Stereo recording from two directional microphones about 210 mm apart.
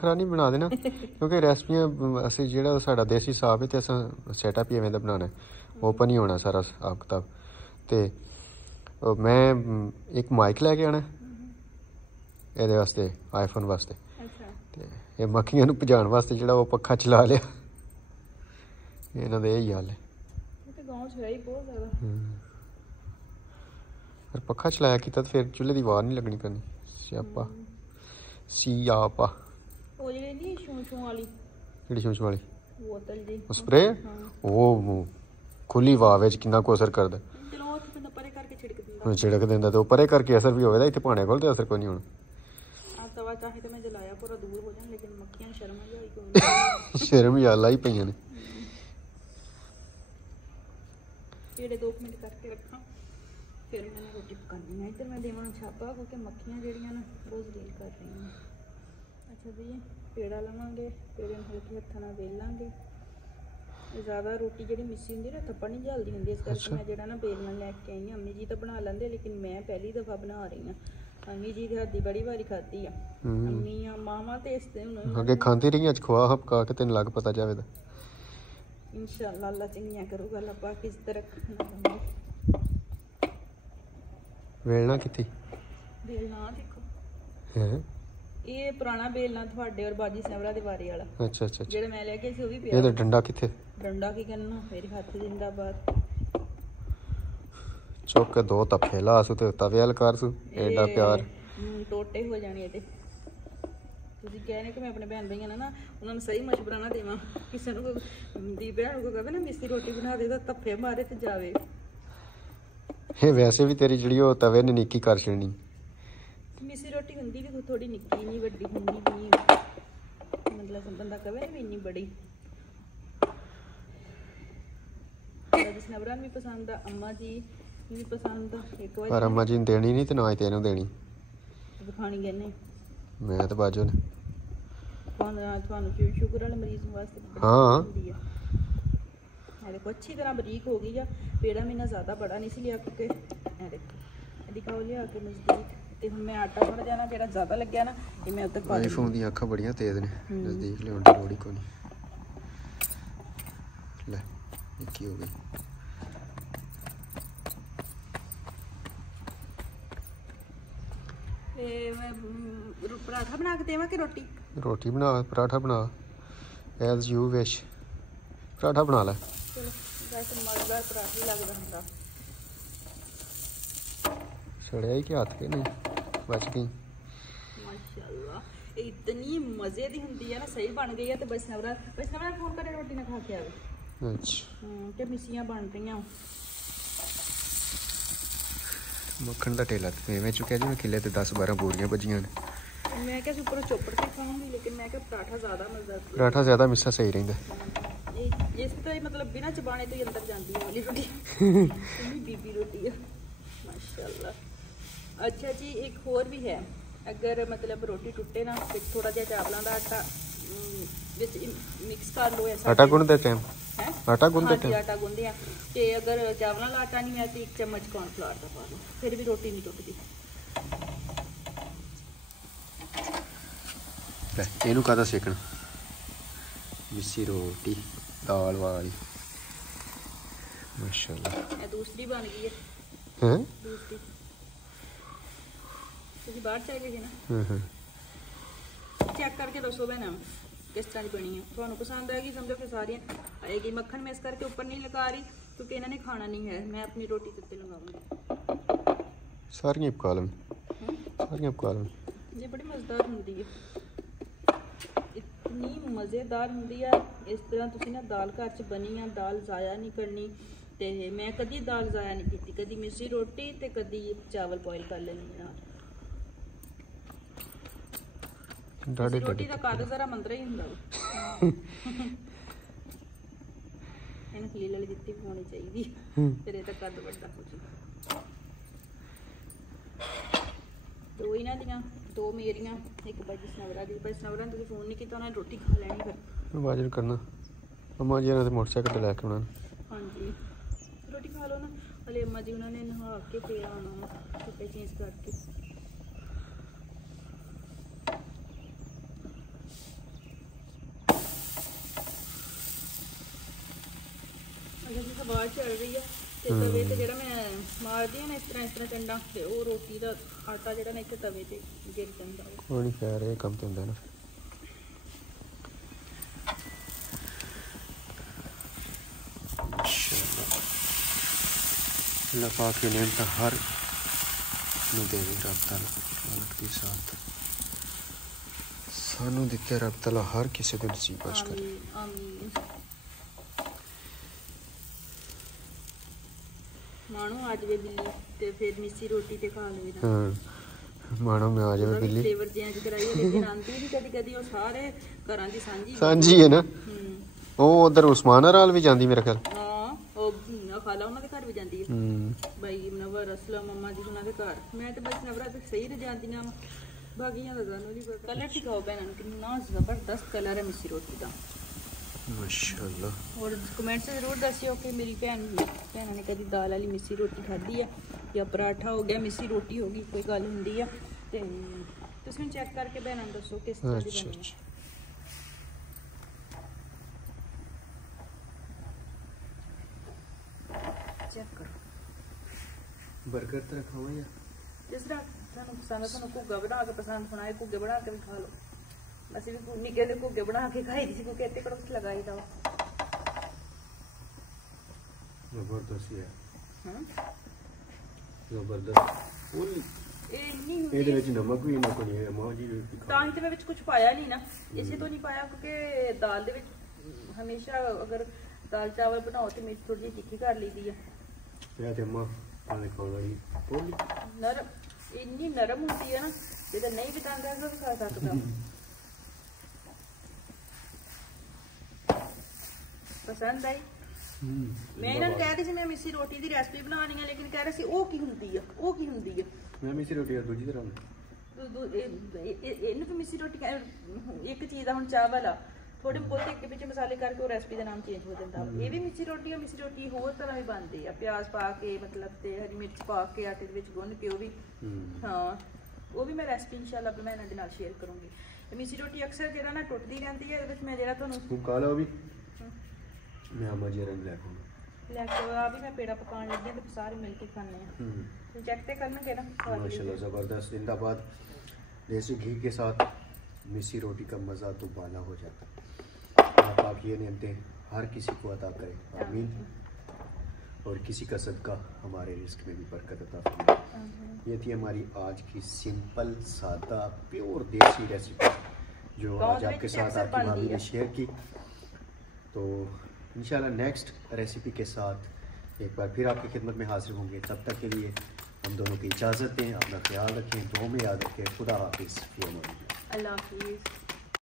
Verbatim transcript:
खरा नहीं बना देना क्योंकि रेसिपियां असें जेह्ड़ा साढ़ा देसी हिसाब है ते असें सैटअप ही इवें दा बनाना है, ओपन ही होना सारा हिसाब किताब। ते मैं एक माइक लैके आना एह्दे वास्ते, आईफोन वास्ते, ते एह् मक्खियां नूं भजाण वास्ते जेह्ड़ा ओह् पक्खा चला लिया, इन्हां दा यही हाल है। फिर पक्खा चलाया कीता फिर चुल्हे दी आवाज़ नहीं लगनी करनी, स्यापा सियापा। ਉਹ ਜਿਹੜੀ ਨਹੀਂ ਛੂੰ ਛੂੰ ਵਾਲੀ, ਕਿਹੜੀ ਛੂੰ ਛੂੰ ਵਾਲੀ ਬੋਤਲ ਜੀ, ਉਹ ਸਪਰੇ, ਉਹ ਖੁੱਲੀ ਹਵਾ ਵਿੱਚ ਕਿੰਨਾ ਕੁ ਅਸਰ ਕਰਦਾ। ਚਲੋ ਉਹ ਤੇ ਪਰੇ ਕਰਕੇ ਛਿੜਕ ਦਿੰਦਾ, ਛਿੜਕ ਦਿੰਦਾ ਤੇ ਉਹ ਪਰੇ ਕਰਕੇ ਅਸਰ ਵੀ ਹੋਵੇਗਾ, ਇੱਥੇ ਭਾਣੇ ਕੋਲ ਤੇ ਅਸਰ ਕੋਈ ਨਹੀਂ ਹੋਣਾ। ਆ ਤਵਾ ਚਾਹੇ ਤੇ ਮੈਂ ਜਲਾਇਆ ਪੂਰਾ ਦੂਰ ਹੋ ਜਾਣ, ਲੇਕਿਨ ਮੱਖੀਆਂ ਸ਼ਰਮ ਆ ਜਾਈ ਕੋਈ ਸ਼ਰਮ ਹੀ ਆਲਾ ਹੀ ਪਈਆਂ ਨੇ। ਜਿਹੜੇ ਦੋ ਮਿੰਟ ਕਰਕੇ ਰੱਖਾਂ ਫਿਰ ਮੈਂ ਰੋਟੀ ਪਕਾਉਣੀ ਹੈ। ਇੱਧਰ ਮੈਂ ਦੇਵਾਂ ਛਾਪਾ ਕਿਉਂਕਿ ਮੱਖੀਆਂ ਜਿਹੜੀਆਂ ਨਾ ਬਹੁਤ ਜ਼ਲੀਲ ਕਰ ਰਹੀਆਂ ਨੇ। अच्छा जी पेड़ा लवांगे, पेड़े हल्के हत्थों नाल बेल लांगे। ज़्यादा रोटी जी मिस्सी होंगी ना थप्पड़ नहीं जलती होंगी, इस करके मैं जो ना बेलना लैके आई। अम्मी जी तो बना लेंगे लेकिन मैं पहली दफ़ा बना रही हूँ। अम्मी जी की हद बड़ी बारी खाधी है, अम्मी मामा तो इस अगे खाती रही, अज खुआ पका के तेन लग पता जाए तो इंशाअल्लाह अल्लाह चंगियां करूगा, अल्लाह पाक इस तरह। वेलना कितनी बेलना देखो है, ये पुराना बेलना थोड़े और बाजी सैवरा दे बारे वाला। अच्छा अच्छा जेड़ा मैं लेके सी ओ भी पिया। ये तो डंडा किथे, डंडा की करना मेरे हाथ जिंदाबाद। चौक के दो तफे ला सु ते तवे वाल कर सु, एडा प्यार टोटे हो जाने ते। ਤੁਸੀਂ कहने कि मैं अपने बहन भाइयों ना उन्होंने सही मशवरा ना देवां, किसी ਨੂੰ ਦੀ ਭੈਣ को ਕਹਵੇ ਨਾ ਮਿੱਸੀ ਰੋਟੀ ਬਣਾ ਦੇ ਤਾਂ ਤਫੇ ਮਾਰੇ ਤੇ ਜਾਵੇ। ਇਹ ਵੈਸੇ ਵੀ ਤੇਰੀ ਜਿਹੜੀ ਉਹ ਤਵੇ ਨੇ ਨਿੱਕੀ ਕਰ ਛੜਨੀ, मिसी रोटी होंगी भी थोड़ी निक्की नहीं बड़ी होंगी भी नहीं, मतलब बंदा कहे भी इन्नी बड़ी। जिसनबरान भी पसंद आ, अम्मा जी भी पसंद आ। एक बार पर अम्मा जी ने देनी नहीं ते ना ही तेनू देनी, खानी कहने मैं तो बाजो ने ਤੁਹਾਨੂੰ ਸ਼ੂਗਰ ਵਾਲੇ ਮਰੀਜ਼ ਵਾਸਤੇ ਹਾਂ ਇਹ ਦੇਖੋ ਅੱਛੀ ਤਰ੍ਹਾਂ ਬਰੀਕ ਹੋ ਗਈ ਆ। ਪੇੜਾ ਮੈਨਾਂ ਜ਼ਿਆਦਾ ਬੜਾ ਨਹੀਂ ਸੀ ਲਿਆ ਕਿਉਂਕਿ ਇਹ ਦੇਖੋ ਦਿਖਾਓ ਲਿਆ ਕੇ ਨਜ਼ਦੀਕ। ਤੇ ਹੁਣ ਮੈਂ ਆਟਾ ਥੋੜਾ ਜਿਹਾ ਨਾ ਜਿਹੜਾ ਜ਼ਿਆਦਾ ਲੱਗਿਆ ਨਾ ਇਹ ਮੈਂ ਉੱਤੇ ਪਾ ਦਿੰਦੀ। ਆਈਫੋਨ ਦੀਆਂ ਅੱਖਾਂ ਬੜੀਆਂ ਤੇਜ਼ ਨੇ, ਨਜ਼ਦੀਕ ਲਿਆਉਣ ਦੀ ਲੋੜ ਹੀ ਕੋਈ ਨਹੀਂ। ਲੈ ਇਹ ਕੀ ਹੋ ਗਈ, ਤੇ ਮੈਂ ਪਰਾਠਾ ਬਣਾ ਕੇ ਦੇਵਾਂ ਕਿ ਰੋਟੀ? ਰੋਟੀ ਬਣਾ, ਪਰਾਠਾ ਬਣਾ, ਐਜ਼ ਯੂ ਵਿਸ਼। ਪਰਾਠਾ ਬਣਾ ਲੈ। ਚਲੋ ਵੈਸੇ ਮਜ਼ੇਦਾਰ ਪਰਾਠਾ ਹੀ ਲੱਗਦਾ ਹੁੰਦਾ। सड़िया ही के हाथ के नहीं बच गई माशाल्लाह। इतनी मजे दी हुंदी है ना, सही बन गई है। तो बस नवरा बस नवरा फोन करे रोटी ना खा के आवे। अच्छा हम्म के मिसियां बन रही हैं। मक्खन दा टेला ते मैं चुकिया जी, मैं किले ते दस बारह बोरियां बजियां ने। मैं क्या ऊपर चोपड़ के खाऊंगी, लेकिन मैं क्या पराठा ज्यादा मजेदार, पराठा ज्यादा मिस्सा सही रहिंदा। इस तो मतलब बिना चबाने तो ही अंदर जांदी है वाली रोटी। इतनी बीबी रोटी है माशाल्लाह। अच्छा जी एक होर भी है, अगर मतलब रोटी टुटे ना थोड़ा जिहा चावलों का आटा विच मिक्स कर लो। ऐसा आटा गुंदते टाइम है, आटा गुंदते टाइम आटा गुंदे आ ते अगर चावलों का आटा नहीं है तो एक चम्मच कॉर्नफ्लोर का पा लो, फिर भी रोटी नहीं टुटदी। इहनूं काहदा सेकना, मिस्सी रोटी दाल वाली माशाल्लाह। ये दूसरी बन गई है हैं, दूसरी ਤੁਸੀਂ ਬਾਹਰ ਚਲੇ ਗਏ ਨਾ। ਹੂੰ ਹੂੰ ਚੈੱਕ ਕਰਕੇ ਦੱਸੋ ਬਹਿਣਾ किस तरह की बनी है, ਤੁਹਾਨੂੰ पसंद आएगी समझो कि सारी आएगी। मक्खन मैं इस करके ऊपर नहीं लगा रही क्योंकि इन्होंने खाना नहीं है, मैं अपनी रोटी उत्ते लगाऊंगी। सारियां पका लूं, सारियां पका लूं। ये बड़ी मज़ेदार होंदी है, इतनी मज़ेदार होंदी है। इस तरह तुसीं ना दाल घर च बनी है, दाल ज़ाया नहीं करनी। ते मैं कदी दाल ज़ाया नहीं की, कदी मिस्सी रोटी ते कदी चावल बॉयल कर लेनी नाल। ਡਾਡੇ ਰੋਟੀ ਦਾ ਕੱਦ ਜ਼ਰਾ ਮੰਦਰਾ ਹੀ ਹੁੰਦਾ ਇਹਨੂੰ ਹੀਲ ਵਾਲੀ ਦਿੱਤੀ ਪਾਉਣੀ ਚਾਹੀਦੀ ਫਿਰ ਇਹ ਤਾਂ ਕੱਦ ਵੱਡਾ ਹੋ ਜੂ ਦੋ ਇਹਨਾਂ ਦੀਆਂ ਦੋ ਮੇਰੀਆਂ ਇੱਕ ਬਾਜੀ ਸਨਵਰਾ ਦੀ ਬਾਜੀ ਸਨਵਰਾ ਨੇ ਫੋਨ ਨਹੀਂ ਕੀਤਾ ਉਹਨਾਂ ਨੇ ਰੋਟੀ ਖਾ ਲੈਣੀ ਫਿਰ ਵਾਜਰ ਕਰਨਾ ਅਮਾ ਜੀ ਇਹਨਾਂ ਦੇ ਮੋਟਰਸਾਈਕਲ ਤੇ ਲੈ ਕੇ ਆਉਣਾ ਹਾਂਜੀ ਰੋਟੀ ਖਾ ਲਓ ਨਾ ਹਲੇ ਅਮਾ ਜੀ ਉਹਨਾਂ ਨੇ ਨਹਾ ਕੇ ਫੇਰ ਆਉਣਾ ਕੱਪੜੇ ਚੇਂਜ ਕਰਕੇ ਬਾਹਰ ਚੱਲ ਰਹੀ ਆ ਤੇ ਤਵੇ ਤੇ ਜਿਹੜਾ ਮੈਂ ਮਾਰਦੀ ਆ ਨਾ ਇਸ ਤਰ੍ਹਾਂ ਇਸ ਤਰ੍ਹਾਂ ਚੰਡਾ ਤੇ ਉਹ ਰੋਟੀ ਦਾ ਆਟਾ ਜਿਹੜਾ ਨਾ ਇੱਥੇ ਤਵੇ ਤੇ ਗਿਰ ਜਾਂਦਾ ਉਹ ਨਹੀਂ ਕਹਿ ਰਹੇ ਕੰਮ ਤੇ ਹੁੰਦਾ ਨਾ लफा के नेमता हर देवे रब ताला औरत के साथ सानू दिते रब ताला हर किसी को नसीब बख्श करे आमीन मानो आज वे बिल्ली ते फिर मिसी रोटी ते खा ले ना हां मानो में आ जावे बिल्ली फ्लेवर चेंज कराई लेकिन आंदी भी कदी-कदी और सारे घरां दी सांझी सांझी है ना ओ उधर उस्मान राल भी जांदी मेरे ख्याल हां ओ खाला उन्हां दे घर भी जांदी है भाई मनवर असलम मम्मा जी उन्हां दे घर मैं ते बस नवरा ते सही रे जांदी ना बाकियां दा जानो नहीं पता कलर दिखाओ बहन कितना जबरदस्त कलर है मिसी रोटी दा माशाल्लाह और कमेंट से जरूर दसियो कि मेरी बहन बहन ने कभी दाल वाली मिसी रोटी खाधी है या पराठा हो गया मिसी रोटी होगी कोई गल हुंदी है ते तुसीं चेक करके बहन दसो किस तरह दी बनी है चेक करो बर्गर तरह खाओ या जिस तरह थानू पसंद है थानू घुग्गा बना के पसंद बनाए घुग्गे बना के भी खा लो ਅਸੀਂ ਵੀ ਕੁੰਨੀ ਕਹਿੰਦੇ ਘੁੱਗੇ ਬਣਾ ਕੇ ਖਾਈ ਸੀ ਕਿਉਂਕਿ ਇੱਥੇ ਕੜਕ ਲਗਾਈ ਦਾ ਜ਼ਬਰਦਸਤ ਹੈ ਹਾਂ ਜ਼ਬਰਦਸਤ ਫੁੱਲ ਇਹ ਨਹੀਂ ਇਹਦੇ ਵਿੱਚ ਨਮਕ ਵੀ ਨਾ ਕੋਈ ਹੈ ਮਾਂ ਜੀ ਤਾਂ ਹੀ ਤੇ ਮੈਂ ਵਿੱਚ ਕੁਝ ਪਾਇਆ ਨਹੀਂ ਨਾ ਇਸੇ ਤੋਂ ਨਹੀਂ ਪਾਇਆ ਕਿਉਂਕਿ ਦਾਲ ਦੇ ਵਿੱਚ ਹਮੇਸ਼ਾ ਅਗਰ ਦਾਲ ਚਾਵਲ ਬਣਾਓ ਤੇ ਮਿਰਚ ਥੋੜੀ ਜਿਹੀ ਤਿੱਖੀ ਕਰ ਲਈਦੀ ਆ ਇਹ ਤੇ ਮਾਂ ਪਾਣੀ ਖਾਣ ਵਾਲੀ ਫੁੱਲ ਨਰਮ ਇੰਨੀ ਨਰਮ ਹੁੰਦੀ ਹੈ ਨਾ ਜਿਹਦਾ ਨਹੀਂ ਵੀ ਤੰਗ ਹੈਗਾ ਵੀ ਖਾ ਸਕਦਾ पसंद आई मैं इन्हां कह रही सी मैं मिसी रोटी दी रेसिपी बनानी है लेकिन कह रहे सी ओ की हुंदी है ओ की हुंदी है मैं मिसी रोटी दूजी तरह इन्हू तो मिसी रोटी एक चीज हुण चावल आ थोड़े बहुत एक पिछे मसाले करके वो रेसिपी का नाम चेंज हो जाता ये भी मिसी रोटी है मिसी रोटी होर तरह ही बनती है प्याज पा के मतलब ते हरी मिर्च पा के आटे दे विच गुन के वो भी हाँ वो भी मैं रेसिपी इंशाल्लाह मैं इन्हां दे नाल शेयर करूंगी मिसी रोटी अक्सर जेड़ा ना टुटदी रहंदी है इहदे विच मैं जेड़ा तुहानू खा लो भी मैं अम्मा जी रंग लेके लेके आ भी मैं पेड़ा पकाने लगी तो सारे मिलके खाने हैं तो चेक ते करना केना माशाल्लाह जबरदस्त जिंदाबाद देसी घी के साथ मिसी रोटी का मज़ा तो बाला हो जाता है पाक ये नेमतें हर किसी को अता करे आमीन और किसी का सदका हमारे रिस्क में भी बरकत अता फरमाए ये थी हमारी आज की सिंपल सादा प्योर देसी रेसिपी जो आज आपके साथ आपकी भाभी ने शेयर की तो इंशाल्लाह नेक्स्ट रेसिपी के साथ एक बार फिर आपकी खिदमत में हाजिर होंगे तब तक के लिए हम दोनों की इजाज़त दें अपना ख्याल रखें दुआ में याद रखें खुदा हाफिज़ अल्लाह हाफिज़।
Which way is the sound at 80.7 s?
35° left (ahead or behind).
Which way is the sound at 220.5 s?
30° left (ahead or behind).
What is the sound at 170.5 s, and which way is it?
Frying, 30° left (ahead or behind).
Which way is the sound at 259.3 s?
30° left (ahead or behind).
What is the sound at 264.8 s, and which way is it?
A man's voice, 10° left (ahead or behind).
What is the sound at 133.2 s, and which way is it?
A man's voice, 5° left (ahead or behind).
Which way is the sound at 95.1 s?
30° left (ahead or behind).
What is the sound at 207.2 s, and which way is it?
Speech, 5° left (ahead or behind).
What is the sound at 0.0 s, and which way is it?
Speech, 10° left (ahead or behind).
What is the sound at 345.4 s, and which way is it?
Speech, 5° left (ahead or behind).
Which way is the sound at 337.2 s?
30° left (ahead or behind).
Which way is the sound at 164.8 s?
5° left (ahead or behind).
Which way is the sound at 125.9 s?
30° left (ahead or behind).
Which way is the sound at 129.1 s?
5° left (ahead or behind).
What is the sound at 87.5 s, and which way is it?
A man's voice, 10° left (ahead or behind).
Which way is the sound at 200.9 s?
10° left (ahead or behind).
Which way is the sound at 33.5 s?
10° left (ahead or behind).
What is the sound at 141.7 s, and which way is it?
Speech, 15° left (ahead or behind).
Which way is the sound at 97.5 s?
10° left (ahead or behind).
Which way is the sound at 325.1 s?
Centre (ahead or behind).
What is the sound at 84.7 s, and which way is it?
A man's voice, 10° left (ahead or behind).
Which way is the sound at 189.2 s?
Centre (ahead or behind).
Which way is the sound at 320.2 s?
30° left (ahead or behind).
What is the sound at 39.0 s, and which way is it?
Speech, 5° left (ahead or behind).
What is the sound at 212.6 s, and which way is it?
Speech, 10° left (ahead or behind).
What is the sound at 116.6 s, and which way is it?
A woman's voice, 5° left (ahead or behind).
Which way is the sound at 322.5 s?
20° left (ahead or behind).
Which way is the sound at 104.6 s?
10° left (ahead or behind).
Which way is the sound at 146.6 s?
25° left (ahead or behind).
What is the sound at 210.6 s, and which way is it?
Speech, centre (ahead or behind).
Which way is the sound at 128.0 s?
30° left (ahead or behind).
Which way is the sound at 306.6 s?
30° left (ahead or behind).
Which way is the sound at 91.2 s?
10° left (ahead or behind).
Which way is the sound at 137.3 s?
5° left (ahead or behind).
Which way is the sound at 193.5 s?
25° left (ahead or behind).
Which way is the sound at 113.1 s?
5° left (ahead or behind).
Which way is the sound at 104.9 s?
30° left (ahead or behind).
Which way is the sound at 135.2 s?
35° left (ahead or behind).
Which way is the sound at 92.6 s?
10° left (ahead or behind).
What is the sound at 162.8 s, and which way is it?
Speech, 5° left (ahead or behind).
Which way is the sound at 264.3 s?
30° left (ahead or behind).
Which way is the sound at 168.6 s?
5° left (ahead or behind).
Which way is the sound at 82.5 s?
5° left (ahead or behind).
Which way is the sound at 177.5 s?
5° left (ahead or behind).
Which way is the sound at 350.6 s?
25° left (ahead or behind).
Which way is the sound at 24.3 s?
10° left (ahead or behind).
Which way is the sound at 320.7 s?
25° left (ahead or behind).